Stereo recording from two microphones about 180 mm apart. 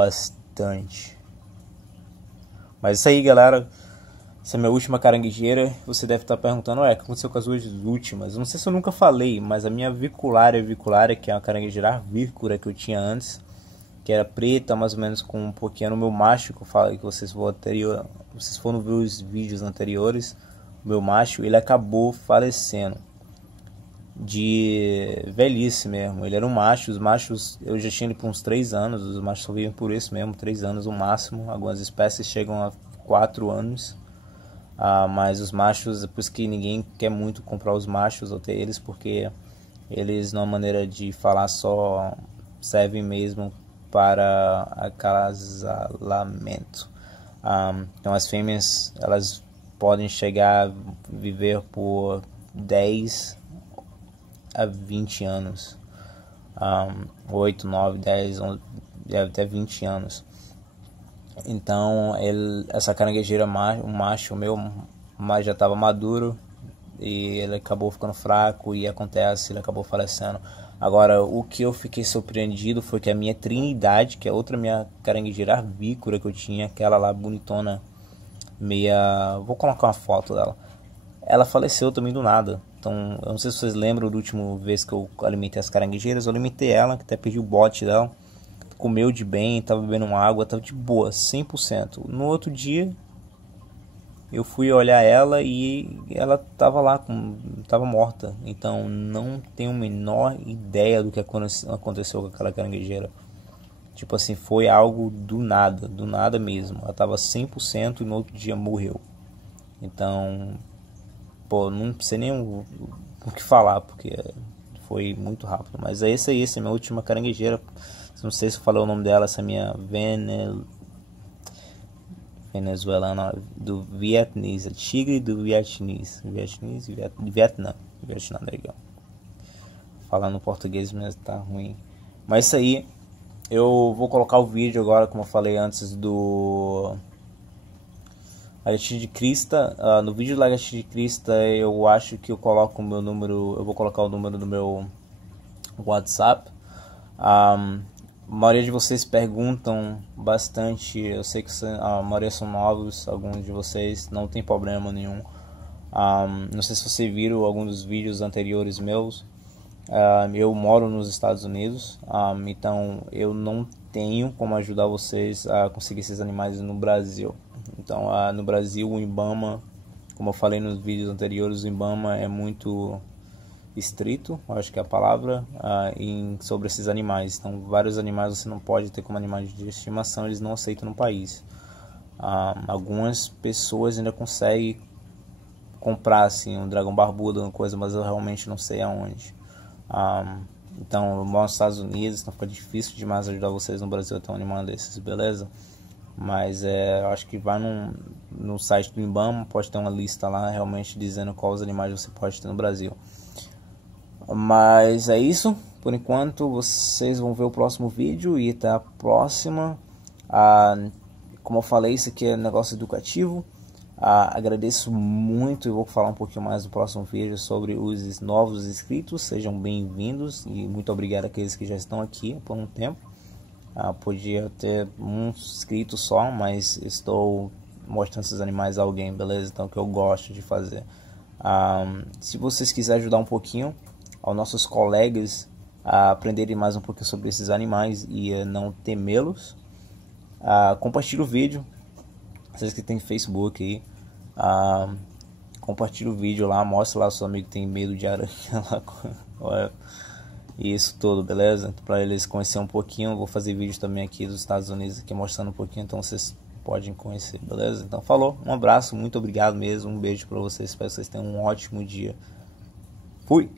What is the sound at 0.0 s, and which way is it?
Speech, 20° right (ahead or behind).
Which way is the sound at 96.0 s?
30° right (ahead or behind).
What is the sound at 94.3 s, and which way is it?
Speech, 30° right (ahead or behind).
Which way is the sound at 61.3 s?
25° right (ahead or behind).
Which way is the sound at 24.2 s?
25° right (ahead or behind).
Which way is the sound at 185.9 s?
25° right (ahead or behind).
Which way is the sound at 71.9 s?
30° right (ahead or behind).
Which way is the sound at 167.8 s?
25° right (ahead or behind).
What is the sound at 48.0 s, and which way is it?
Speech, 25° right (ahead or behind).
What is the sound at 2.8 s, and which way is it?
Speech, 20° right (ahead or behind).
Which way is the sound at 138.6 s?
30° right (ahead or behind).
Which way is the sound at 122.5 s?
25° right (ahead or behind).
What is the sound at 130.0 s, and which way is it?
Speech, 30° right (ahead or behind).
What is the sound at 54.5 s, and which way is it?
Speech, 25° right (ahead or behind).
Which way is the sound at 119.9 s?
30° right (ahead or behind).